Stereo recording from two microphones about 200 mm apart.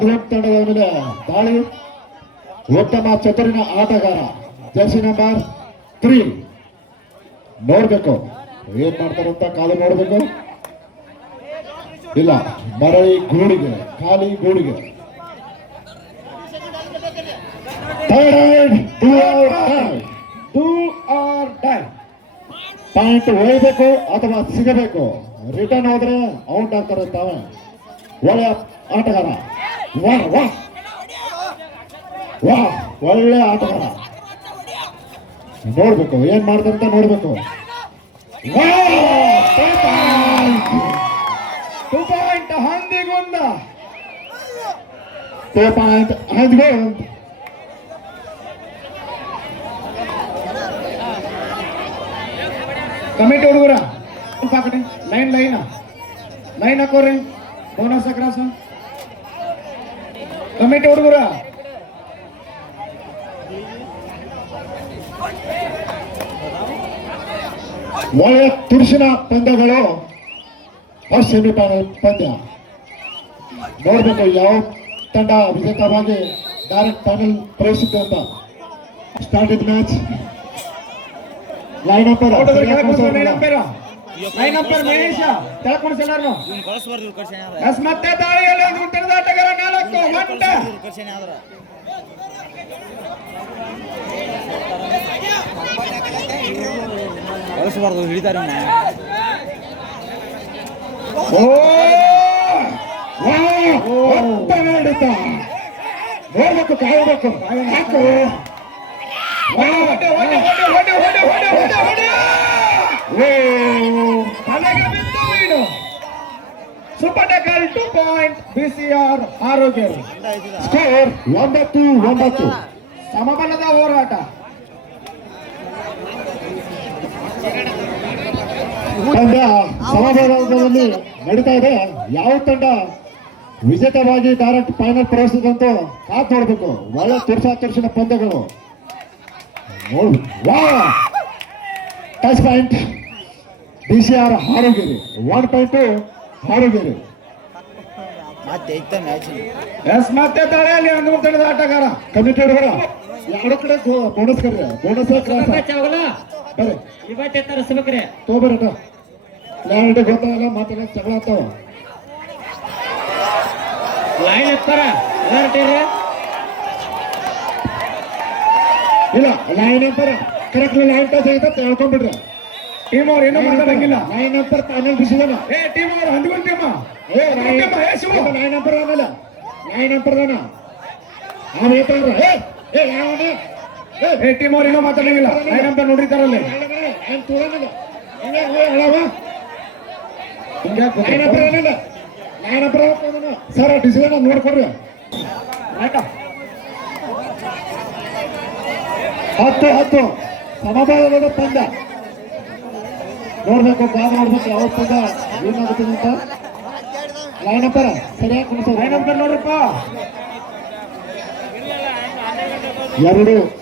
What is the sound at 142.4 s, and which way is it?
A man's voice, 50° left (ahead or behind).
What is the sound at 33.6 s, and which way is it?
Speech, 30° left (ahead or behind).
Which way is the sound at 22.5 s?
30° left (ahead or behind).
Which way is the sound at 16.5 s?
40° right (ahead or behind).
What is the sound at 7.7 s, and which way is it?
A man's voice, 55° left (ahead or behind).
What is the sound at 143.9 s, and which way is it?
A man's voice, 50° left (ahead or behind).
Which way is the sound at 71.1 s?
55° left (ahead or behind).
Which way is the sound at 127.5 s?
50° right (ahead or behind).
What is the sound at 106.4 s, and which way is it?
Speech, 60° left (ahead or behind).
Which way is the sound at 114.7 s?
55° left (ahead or behind).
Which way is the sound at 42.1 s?
45° left (ahead or behind).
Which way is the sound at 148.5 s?
40° right (ahead or behind).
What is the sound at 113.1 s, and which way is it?
A man's voice, 55° left (ahead or behind).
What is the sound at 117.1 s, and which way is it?
Speech, 55° left (ahead or behind).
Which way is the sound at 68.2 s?
55° left (ahead or behind).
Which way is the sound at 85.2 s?
55° left (ahead or behind).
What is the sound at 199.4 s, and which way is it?
A man's voice, 50° left (ahead or behind).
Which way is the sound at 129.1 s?
45° left (ahead or behind).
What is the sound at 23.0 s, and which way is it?
Speech, 50° left (ahead or behind).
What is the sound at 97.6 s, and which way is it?
Speech, 50° right (ahead or behind).